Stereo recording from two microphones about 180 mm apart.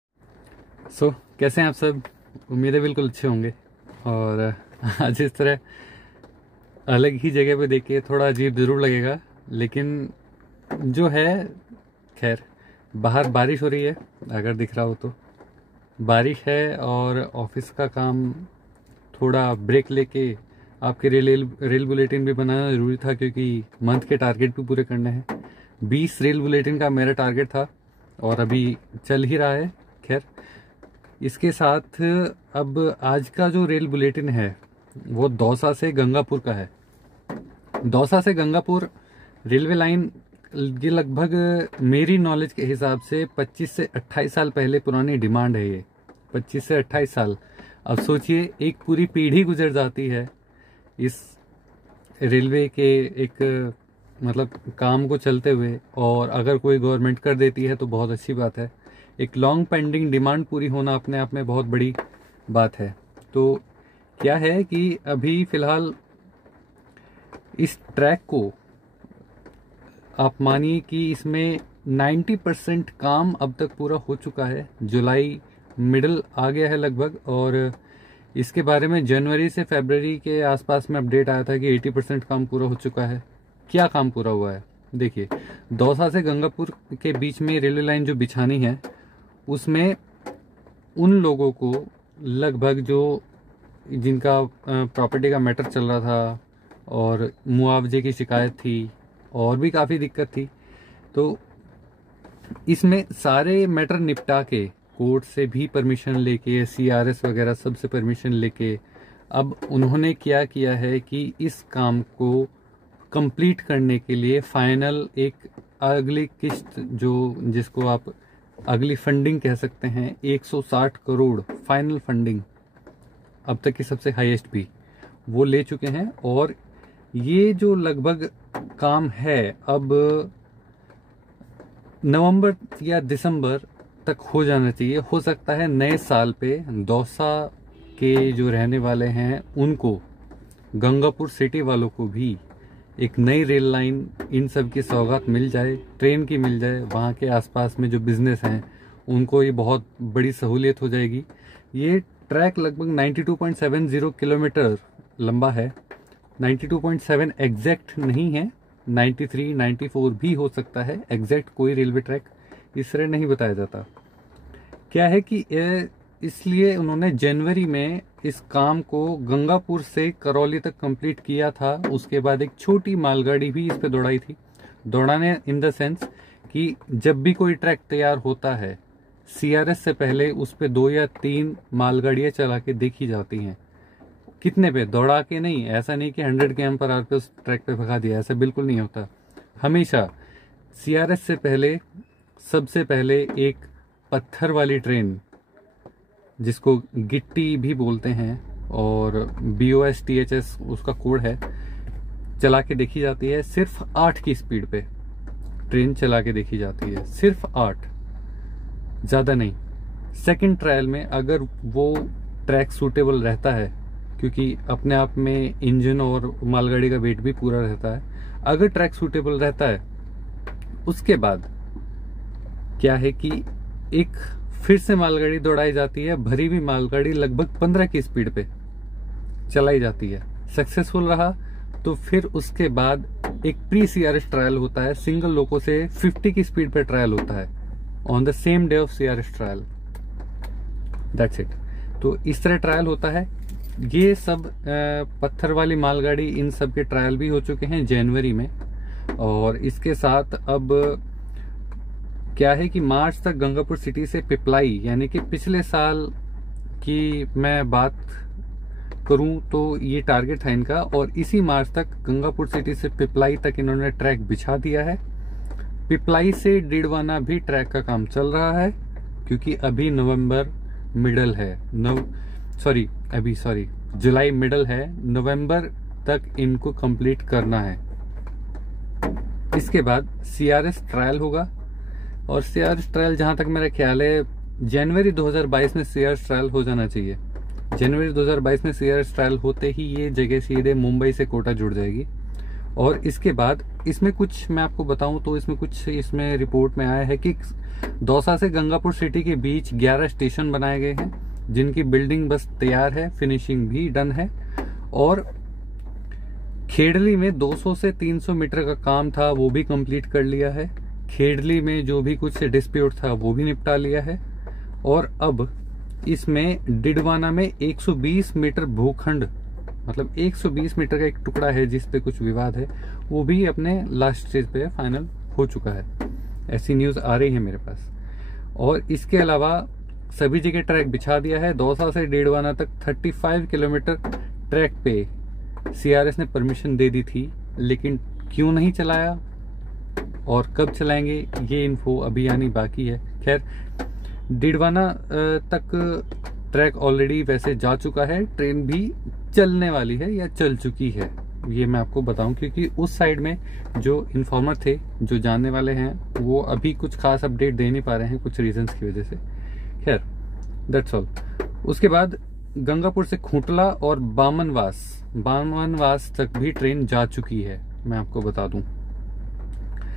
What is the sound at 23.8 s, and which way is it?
Speech, 45° left (ahead or behind).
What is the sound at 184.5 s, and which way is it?
Speech, 45° left (ahead or behind).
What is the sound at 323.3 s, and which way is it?
Speech, 45° left (ahead or behind).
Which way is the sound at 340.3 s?
45° left (ahead or behind).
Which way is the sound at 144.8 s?
40° left (ahead or behind).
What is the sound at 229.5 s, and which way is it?
Speech, 45° left (ahead or behind).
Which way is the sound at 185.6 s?
45° left (ahead or behind).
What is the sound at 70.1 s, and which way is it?
Speech, 40° left (ahead or behind).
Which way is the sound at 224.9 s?
40° left (ahead or behind).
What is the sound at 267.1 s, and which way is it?
Speech, 50° left (ahead or behind).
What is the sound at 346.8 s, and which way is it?
Speech, 55° left (ahead or behind).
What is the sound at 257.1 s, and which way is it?
Speech, 50° left (ahead or behind).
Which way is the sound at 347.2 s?
40° left (ahead or behind).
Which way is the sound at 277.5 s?
45° left (ahead or behind).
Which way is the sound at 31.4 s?
45° left (ahead or behind).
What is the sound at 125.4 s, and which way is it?
Speech, 45° left (ahead or behind).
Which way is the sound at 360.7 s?
45° left (ahead or behind).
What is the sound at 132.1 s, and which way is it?
Speech, 45° left (ahead or behind).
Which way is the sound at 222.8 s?
60° left (ahead or behind).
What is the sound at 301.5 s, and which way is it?
Speech, 40° left (ahead or behind).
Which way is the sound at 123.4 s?
40° left (ahead or behind).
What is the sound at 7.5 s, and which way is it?
Speech, 45° left (ahead or behind).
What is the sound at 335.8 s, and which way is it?
Speech, 40° left (ahead or behind).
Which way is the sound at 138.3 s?
40° left (ahead or behind).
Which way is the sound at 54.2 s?
40° left (ahead or behind).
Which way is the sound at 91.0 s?
40° left (ahead or behind).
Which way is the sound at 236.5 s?
55° left (ahead or behind).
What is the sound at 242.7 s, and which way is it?
Speech, 45° left (ahead or behind).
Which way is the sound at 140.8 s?
40° left (ahead or behind).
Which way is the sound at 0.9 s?
50° left (ahead or behind).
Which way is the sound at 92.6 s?
40° left (ahead or behind).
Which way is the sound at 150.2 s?
40° left (ahead or behind).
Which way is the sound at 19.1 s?
40° left (ahead or behind).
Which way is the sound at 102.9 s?
45° left (ahead or behind).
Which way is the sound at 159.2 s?
45° left (ahead or behind).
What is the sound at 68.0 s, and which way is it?
Speech, 45° left (ahead or behind).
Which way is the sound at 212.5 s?
40° left (ahead or behind).